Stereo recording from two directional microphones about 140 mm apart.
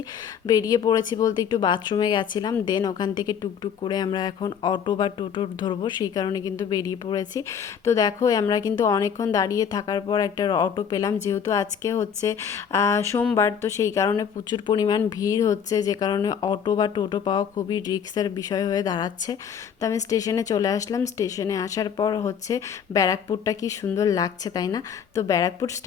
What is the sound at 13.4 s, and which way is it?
Speech, 20° left (ahead or behind).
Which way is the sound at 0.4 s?
30° left (ahead or behind).